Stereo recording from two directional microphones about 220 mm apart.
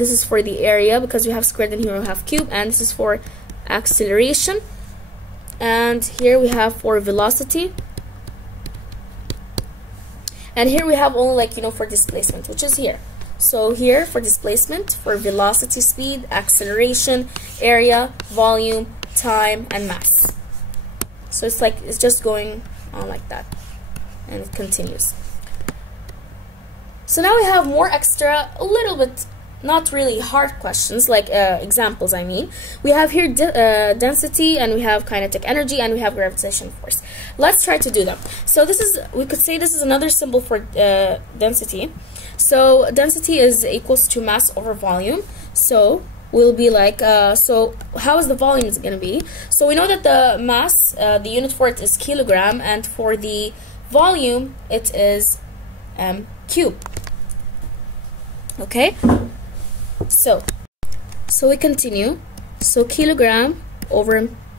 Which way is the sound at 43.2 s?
35° left (ahead or behind).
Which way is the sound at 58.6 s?
Centre (ahead or behind).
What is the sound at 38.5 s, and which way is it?
A woman's voice, 35° left (ahead or behind).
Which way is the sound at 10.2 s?
5° left (ahead or behind).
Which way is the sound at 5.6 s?
Centre (ahead or behind).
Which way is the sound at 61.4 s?
40° left (ahead or behind).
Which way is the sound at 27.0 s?
15° left (ahead or behind).